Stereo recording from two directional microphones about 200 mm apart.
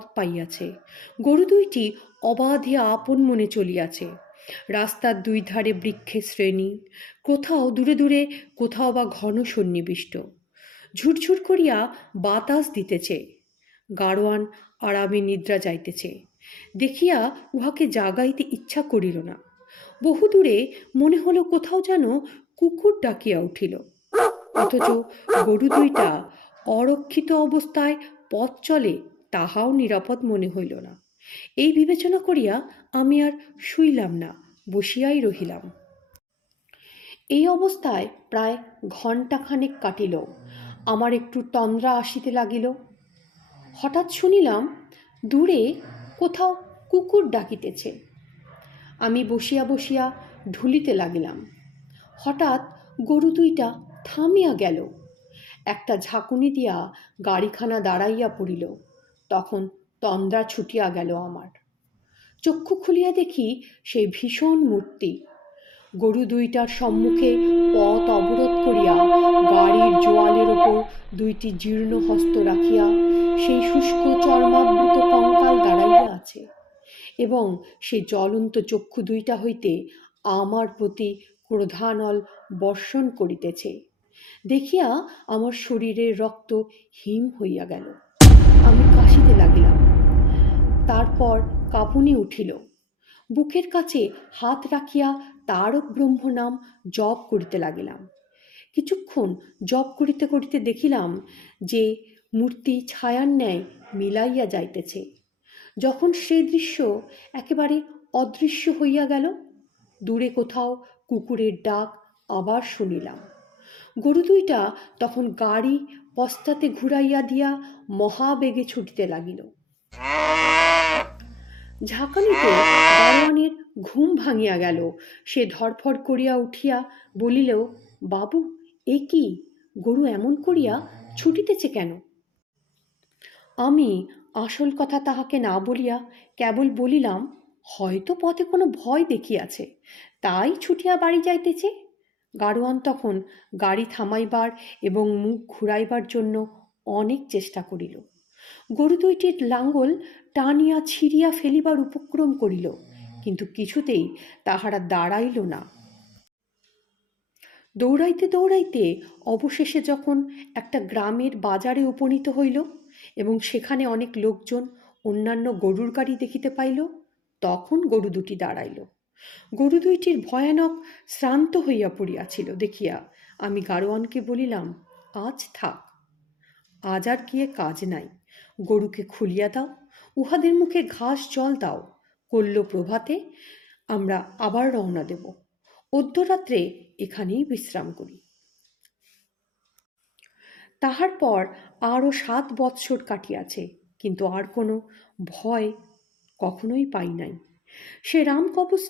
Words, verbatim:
পাইয়াছে। গরু দুইটি অবাধে আপন মনে চলিয়াছে। রাস্তার দুই ধারে বৃক্ষের শ্রেণী, কোথাও দূরে দূরে, কোথাও বা ঘন সন্নিবিষ্ট। ঝুরঝুর করিয়া বাতাস দিতেছে। গাড়োয়ান আরামে নিদ্রা যাইতেছে দেখিয়া উহাকে জাগাইতে ইচ্ছা করিল না। বহু দূরে মনে হলো কোথাও যেন কুকুর ডাকিয়া উঠিল, অথচ গরু দুইটা অরক্ষিত অবস্থায় পথ চলে তাহাও নিরাপদ মনে হইল না। এই বিবেচনা করিয়া আমি আর শুইলাম না, বসিয়াই রহিলাম। এই অবস্থায় প্রায় ঘণ্টাখানেক কাটিল। আমার একটু তন্দ্রা আসিতে লাগিল। হঠাৎ শুনিলাম দূরে কোথাও কুকুর ডাকিতেছে। আমি বসিয়া বসিয়া ঢুলিতে লাগিলাম। হঠাৎ গরু দুইটা থামিয়া গেল। একটা ঝাঁকুনি দিয়া গাড়িখানা দাঁড়াইয়া পড়িল। তখন তন্দ্রা ছুটিয়া গেল আমার। চক্ষু খুলিয়া দেখি সেই ভীষণ মূর্তি গরু দুইটার সম্মুখে পথ অবরোধ করিয়া গাড়ির জোয়ালের ওপর দুইটি জীর্ণ হস্ত রাখিয়া সেই শুষ্ক চর্মাবৃত কঙ্কাল দাঁড়াইয়া আছে, এবং সেই জ্বলন্ত চক্ষু দুইটা হইতে আমার প্রতি ক্রোধানল বর্ষণ করিতেছে। দেখিয়া আমার শরীরের রক্ত হিম হইয়া গেল। আমি কাশিতে লাগিলাম। তারপর কাঁপুনি উঠিল। বুকের কাছে হাত রাখিয়া তারক ব্রহ্ম নাম জপ করিতে লাগিলাম। কিছুক্ষণ জপ করিতে করিতে দেখিলাম যে মূর্তি ছায়ার ন্যায় মিলাইয়া যাইতেছে। যখন সে দৃশ্য একেবারে অদৃশ্য হইয়া গেল, দূরে কোথাও কুকুরের ডাক আবার শুনিলাম। গরু দুইটা তখন গাড়ি পশ্চাতে ঘুরাইয়া দিয়া মহাবেগে ছুটিতে লাগিল। ঝাঁকানিতে গাড়োয়ানের ঘুম ভাঙিয়া গেল। সে ধরফর করিয়া উঠিয়া বলিল, বাবু, এ কি, গরু এমন করিয়া ছুটিতেছে কেন? আমি আসল কথা তাহাকে না বলিয়া কেবল বলিলাম, হয়তো পথে কোনো ভয় দেখিয়াছে, তাই ছুটিয়া বাড়ি যাইতেছে। গাড়োয়ান তখন গাড়ি থামাইবার এবং মুখ ঘুরাইবার জন্য অনেক চেষ্টা করিল। গরু দুইটির লাঙ্গল টানিয়া ছিঁড়িয়া ফেলিবার উপক্রম করিল, কিন্তু কিছুতেই তাহারা দাঁড়াইল না। দৌড়াইতে দৌড়াইতে অবশেষে যখন একটা গ্রামের বাজারে উপনীত হইল এবং সেখানে অনেক লোকজন অন্যান্য গরুর গাড়ি দেখিতে পাইল, তখন গরু দুটি দাঁড়াইল। গরু দুইটির ভয়ানক শ্রান্ত হইয়া পড়িয়াছিল দেখিয়া আমি গাড়োয়ানকে বলিলাম, আজ থাক, আজ আর গিয়ে কাজ নাই। গরুকে খুলিয়া দাও, উহাদের মুখে ঘাস জল দাও, করল প্রভাতে আমরা আবার রওনা দেব। অর্ধরাত্রে এখানেই বিশ্রাম করি। তাহার পর আরও সাত বৎসর কাটিয়াছে, কিন্তু আর কোনো ভয় কখনোই পাই নাই। সে রাম কবচ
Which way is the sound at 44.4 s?
45° left (ahead or behind).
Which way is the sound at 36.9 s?
45° left (ahead or behind).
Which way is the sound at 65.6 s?
45° left (ahead or behind).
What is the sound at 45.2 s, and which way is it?
A woman's voice, 45° left (ahead or behind).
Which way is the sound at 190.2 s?
45° left (ahead or behind).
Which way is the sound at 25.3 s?
Centre (ahead or behind).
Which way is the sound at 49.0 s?
45° left (ahead or behind).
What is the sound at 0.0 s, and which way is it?
Speech, 45° left (ahead or behind).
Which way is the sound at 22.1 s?
45° left (ahead or behind).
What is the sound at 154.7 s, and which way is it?
A woman's voice, 40° left (ahead or behind).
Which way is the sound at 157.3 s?
40° left (ahead or behind).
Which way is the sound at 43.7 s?
45° left (ahead or behind).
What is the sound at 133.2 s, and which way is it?
A woman's voice, 40° left (ahead or behind).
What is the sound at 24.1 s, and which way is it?
Dog, centre (ahead or behind).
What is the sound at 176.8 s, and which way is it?
A woman's voice, 40° left (ahead or behind).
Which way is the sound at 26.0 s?
45° left (ahead or behind).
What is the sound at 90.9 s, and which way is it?
A woman's voice, 45° left (ahead or behind).